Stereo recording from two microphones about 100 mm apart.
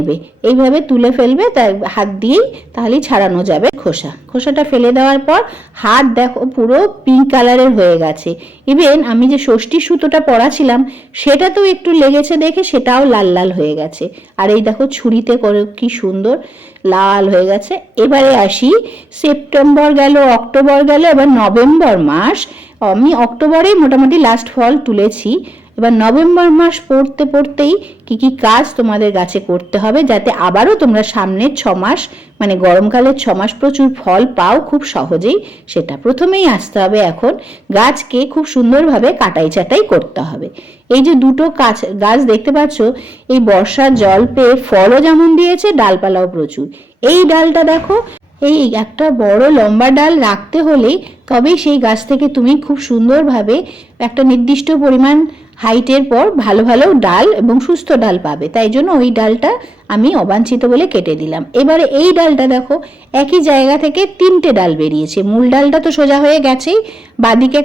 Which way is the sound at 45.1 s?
10° right (ahead or behind).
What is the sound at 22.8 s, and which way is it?
Speech, 10° right (ahead or behind).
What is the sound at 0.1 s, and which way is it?
Speech, 15° right (ahead or behind).